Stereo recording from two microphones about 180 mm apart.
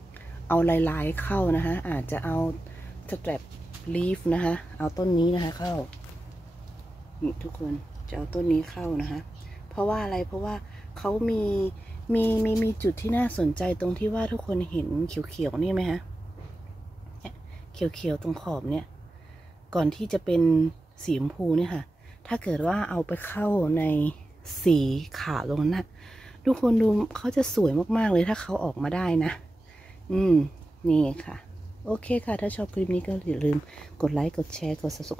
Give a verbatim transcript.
เอาหลายๆเข้านะคะอาจจะเอาสแตรปลีฟนะคะเอาต้นนี้นะคะเข้านี่ทุกคนจะเอาต้นนี้เข้านะคะเพราะว่าอะไรเพราะว่าเขามีมีมีมีจุดที่น่าสนใจตรงที่ว่าทุกคนเห็นเขียวๆนี่ไหมฮะเขียวๆตรงขอบเนี่ยก่อนที่จะเป็นสีชมพูเนี่ยค่ะถ้าเกิดว่าเอาไปเข้าในสีขาวตรงนั้นนะทุกคนดูเขาจะสวยมากๆเลยถ้าเขาออกมาได้นะอืมนี่ค่ะโอเคค่ะถ้าชอบคลิปนี้ก็อย่าลืมกดไลค์กดแชร์กด ซับสไครบ์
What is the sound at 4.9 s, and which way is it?
Speech, 25° left (ahead or behind).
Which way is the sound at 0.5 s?
10° left (ahead or behind).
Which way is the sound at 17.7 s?
5° left (ahead or behind).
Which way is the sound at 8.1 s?
Centre (ahead or behind).